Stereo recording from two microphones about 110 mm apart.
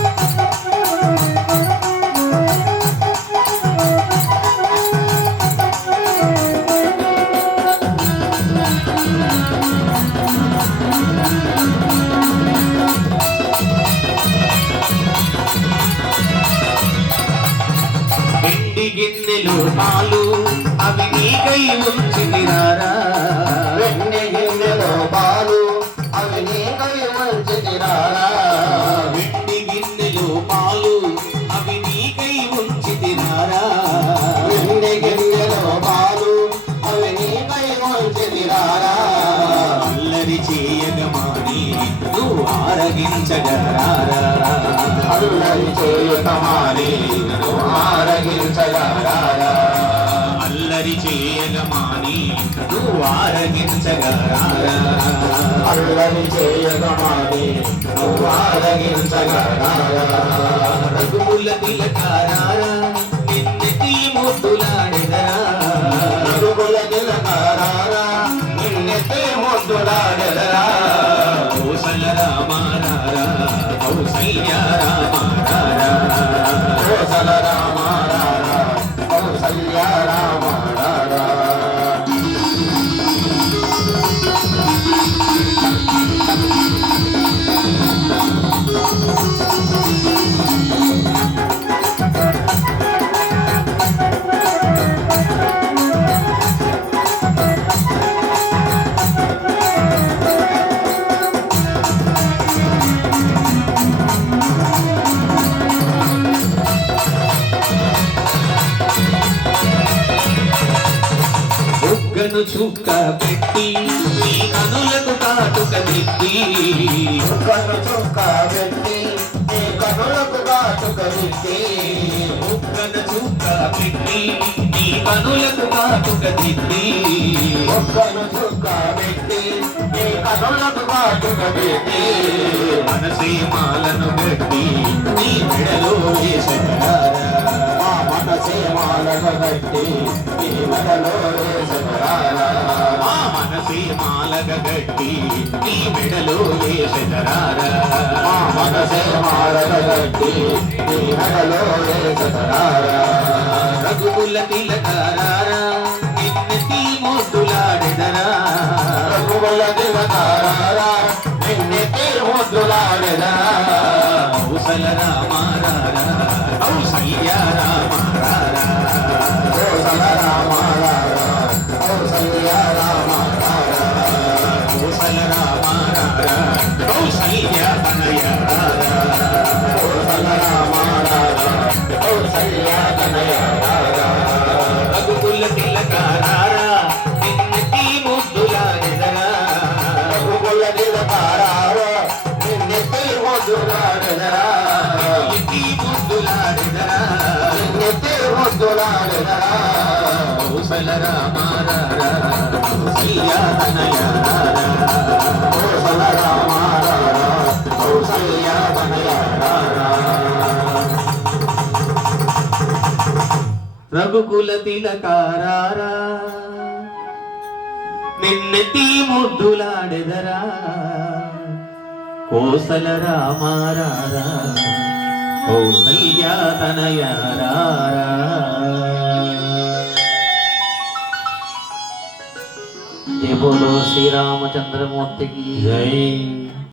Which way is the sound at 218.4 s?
15° right (ahead or behind).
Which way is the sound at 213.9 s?
10° right (ahead or behind).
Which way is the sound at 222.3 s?
15° right (ahead or behind).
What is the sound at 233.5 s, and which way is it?
Music, 15° right (ahead or behind).